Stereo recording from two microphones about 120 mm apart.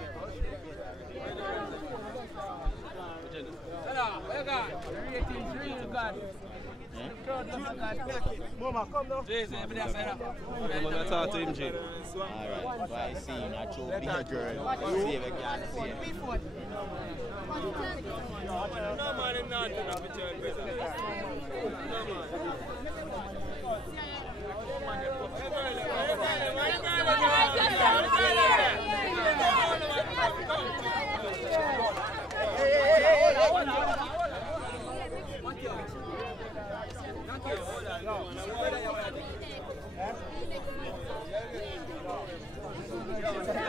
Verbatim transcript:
Mama, come now. Jason, I'm going to talk to him, Jay. Alright, so I see him. I chose the girl. See if I can see him. No, man, I'm not going to be turned better. No, man. Hey,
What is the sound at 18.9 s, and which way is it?
Speech, 20° right (ahead or behind).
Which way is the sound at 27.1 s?
40° right (ahead or behind).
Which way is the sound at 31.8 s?
25° right (ahead or behind).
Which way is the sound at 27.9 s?
10° right (ahead or behind).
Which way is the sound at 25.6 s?
15° right (ahead or behind).